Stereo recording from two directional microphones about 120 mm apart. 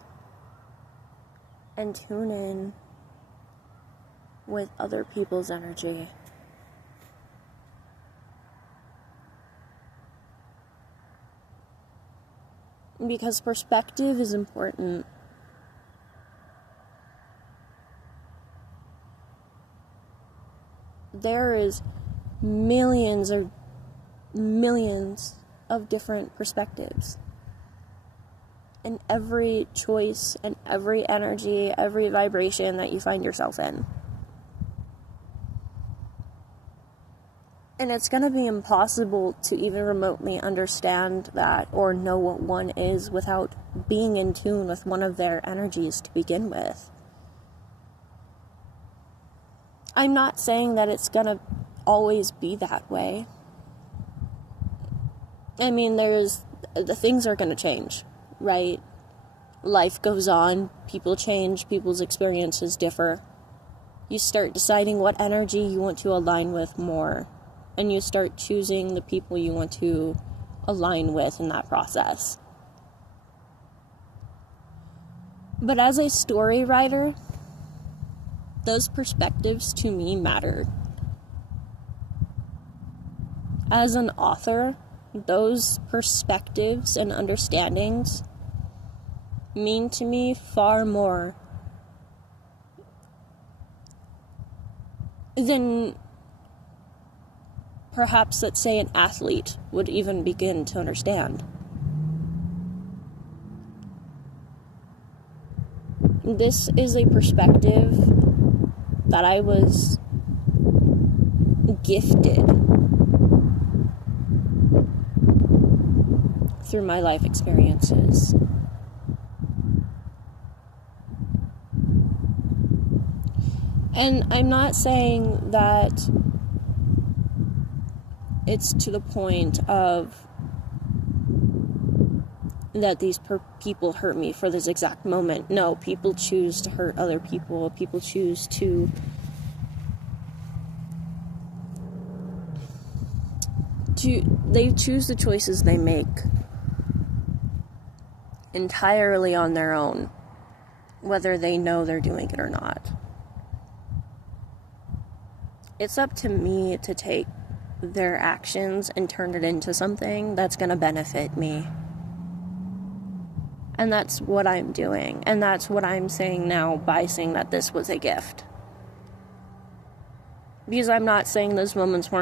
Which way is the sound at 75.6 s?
40° left (ahead or behind).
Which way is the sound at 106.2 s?
45° left (ahead or behind).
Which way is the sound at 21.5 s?
35° left (ahead or behind).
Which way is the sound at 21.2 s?
35° left (ahead or behind).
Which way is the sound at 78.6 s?
45° left (ahead or behind).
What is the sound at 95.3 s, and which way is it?
Speech, 40° left (ahead or behind).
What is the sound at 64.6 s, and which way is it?
Speech, 40° left (ahead or behind).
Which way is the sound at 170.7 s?
40° left (ahead or behind).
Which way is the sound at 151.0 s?
35° left (ahead or behind).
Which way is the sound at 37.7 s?
25° left (ahead or behind).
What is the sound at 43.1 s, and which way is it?
Speech, 35° left (ahead or behind).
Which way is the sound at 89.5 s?
40° left (ahead or behind).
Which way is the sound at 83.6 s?
40° left (ahead or behind).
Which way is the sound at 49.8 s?
35° left (ahead or behind).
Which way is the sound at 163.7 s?
35° left (ahead or behind).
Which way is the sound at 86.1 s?
40° left (ahead or behind).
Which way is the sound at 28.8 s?
30° left (ahead or behind).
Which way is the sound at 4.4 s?
30° left (ahead or behind).